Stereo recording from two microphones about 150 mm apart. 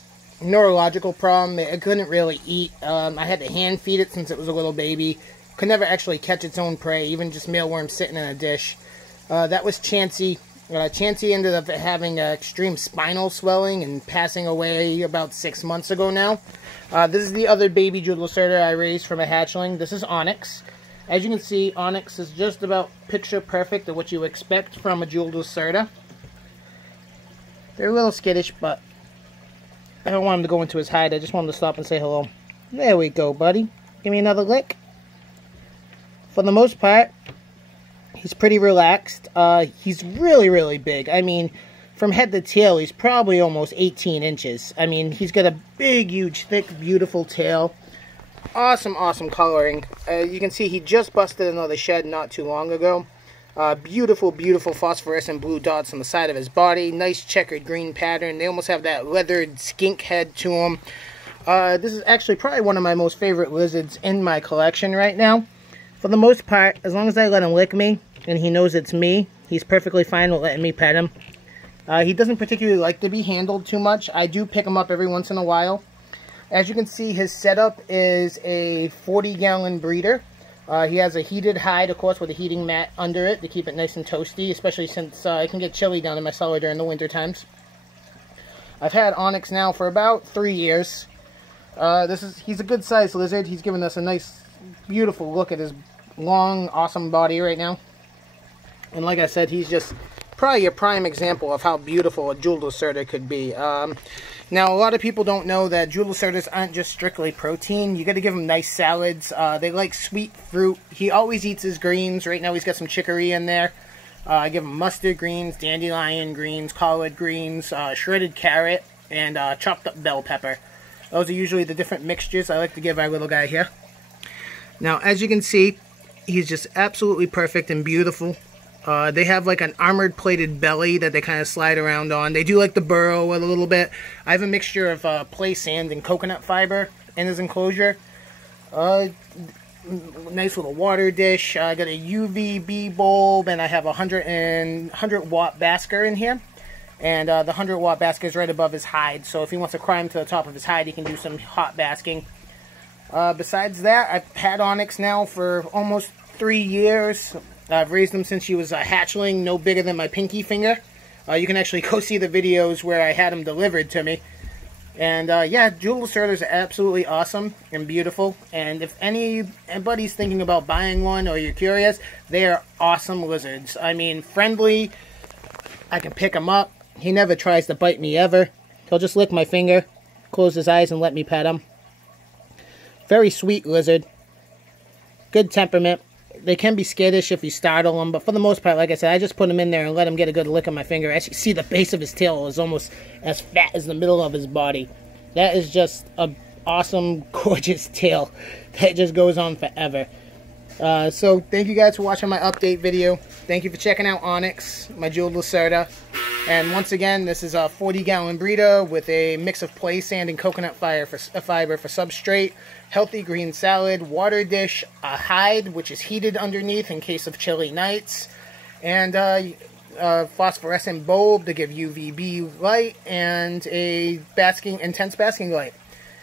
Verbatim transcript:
neurological problem. It couldn't really eat. Um, I had to hand feed it since it was a little baby. Could never actually catch its own prey, even just mealworms sitting in a dish. Uh, that was Chansey. Uh, Chansey ended up having uh, extreme spinal swelling and passing away about six months ago now. Uh, this is the other baby Jude Lacerda I raised from a hatchling. This is Onyx. As you can see, Onyx is just about picture perfect of what you expect from a Jude Lacerda. They're a little skittish, but I don't want him to go into his hide. I just want him to stop and say hello. There we go, buddy. Give me another lick. For the most part, he's pretty relaxed. Uh, he's really, really big. I mean, from head to tail, he's probably almost eighteen inches. I mean, he's got a big, huge, thick, beautiful tail. Awesome, awesome coloring. Uh, you can see he just busted another shed not too long ago. Uh, beautiful, beautiful phosphorescent blue dots on the side of his body. Nice checkered green pattern. They almost have that leathered skink head to them. Uh, this is actually probably one of my most favorite lizards in my collection right now. For the most part, as long as I let him lick me, and he knows it's me, he's perfectly fine with letting me pet him. Uh, he doesn't particularly like to be handled too much. I do pick him up every once in a while. As you can see, his setup is a forty gallon breeder. Uh, he has a heated hide, of course, with a heating mat under it to keep it nice and toasty, especially since uh, it can get chilly down in my cellar during the winter times. I've had Onyx now for about three years. Uh, this is he's a good-sized lizard. He's giving us a nice, beautiful look at his long, awesome body right now. And like I said, he's just probably a prime example of how beautiful a Jude Lacerda could be. Um, now, a lot of people don't know that Jude Lacerdas aren't just strictly protein. You got to give them nice salads. Uh, they like sweet fruit. He always eats his greens. Right now, he's got some chicory in there. Uh, I give him mustard greens, dandelion greens, collard greens, uh, shredded carrot, and uh, chopped up bell pepper. Those are usually the different mixtures I like to give our little guy here. Now, as you can see, he's just absolutely perfect and beautiful. Uh, they have like an armored plated belly that they kind of slide around on. They do like to burrow a little bit. I have a mixture of uh, play sand and coconut fiber in his enclosure. Uh, nice little water dish. I got a U V B bulb, and I have a one hundred watt basker in here. And uh, the one hundred watt basker is right above his hide. So if he wants to climb to the top of his hide, he can do some hot basking. Uh, besides that, I've had Onyx now for almost three years. I've raised him since he was a hatchling, no bigger than my pinky finger. Uh, you can actually go see the videos where I had him delivered to me. And uh, yeah, Jude Lacerdas are absolutely awesome and beautiful. And if anybody's thinking about buying one or you're curious, they are awesome lizards. I mean, friendly. I can pick him up. He never tries to bite me ever. He'll just lick my finger, close his eyes, and let me pet him. Very sweet lizard. Good temperament. They can be skittish if you startle them, but for the most part, like I said, I just put him in there and let him get a good lick on my finger. As you see, the base of his tail is almost as fat as the middle of his body. That is just an awesome, gorgeous tail that just goes on forever. Uh, so, thank you guys for watching my update video. Thank you for checking out Onyx, my Jude Lacerda. And once again, this is a forty gallon breeder with a mix of play sand and coconut fiber for, uh, fiber for substrate, healthy green salad, water dish, a hide which is heated underneath in case of chilly nights, and uh, a phosphorescent bulb to give U V B light, and a basking intense basking light.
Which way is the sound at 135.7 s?
10° left (ahead or behind).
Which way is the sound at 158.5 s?
5° left (ahead or behind).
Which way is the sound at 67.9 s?
20° left (ahead or behind).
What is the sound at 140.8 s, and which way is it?
Speech, 10° left (ahead or behind).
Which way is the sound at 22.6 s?
25° left (ahead or behind).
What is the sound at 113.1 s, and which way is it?
Speech, 10° left (ahead or behind).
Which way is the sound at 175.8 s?
5° right (ahead or behind).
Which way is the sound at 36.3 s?
25° left (ahead or behind).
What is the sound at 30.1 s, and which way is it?
Speech, 20° left (ahead or behind).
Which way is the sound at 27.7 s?
30° left (ahead or behind).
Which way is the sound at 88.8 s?
30° left (ahead or behind).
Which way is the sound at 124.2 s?
5° left (ahead or behind).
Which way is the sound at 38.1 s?
25° left (ahead or behind).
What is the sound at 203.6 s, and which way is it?
Speech, centre (ahead or behind).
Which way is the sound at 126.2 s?
Centre (ahead or behind).